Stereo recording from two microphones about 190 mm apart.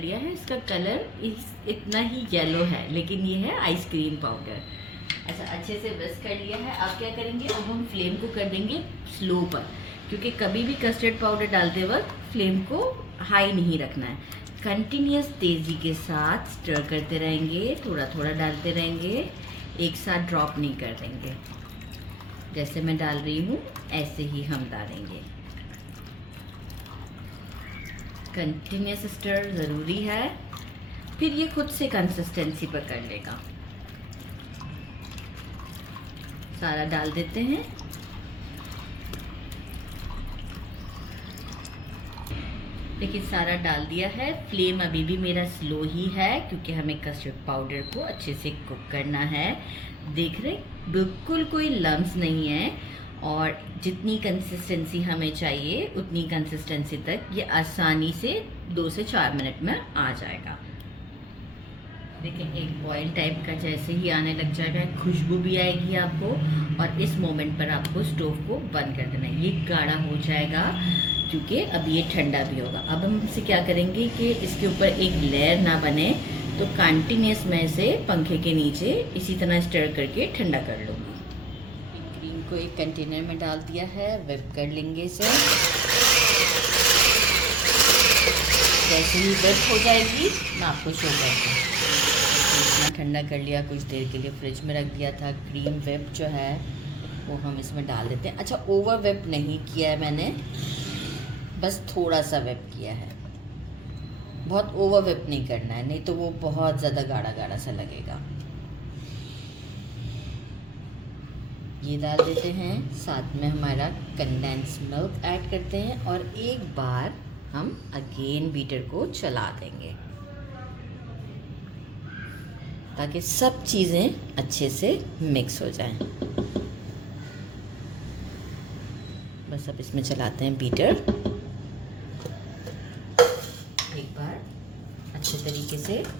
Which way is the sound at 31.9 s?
60° right (ahead or behind).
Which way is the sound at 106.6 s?
50° right (ahead or behind).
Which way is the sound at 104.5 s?
45° right (ahead or behind).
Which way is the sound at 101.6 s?
50° right (ahead or behind).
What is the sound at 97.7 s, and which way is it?
A woman's voice, 55° right (ahead or behind).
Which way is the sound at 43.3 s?
55° right (ahead or behind).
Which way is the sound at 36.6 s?
65° right (ahead or behind).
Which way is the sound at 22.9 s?
60° right (ahead or behind).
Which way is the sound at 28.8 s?
65° right (ahead or behind).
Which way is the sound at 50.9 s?
60° right (ahead or behind).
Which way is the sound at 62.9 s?
50° right (ahead or behind).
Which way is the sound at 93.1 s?
55° right (ahead or behind).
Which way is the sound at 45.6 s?
50° right (ahead or behind).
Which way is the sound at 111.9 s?
50° right (ahead or behind).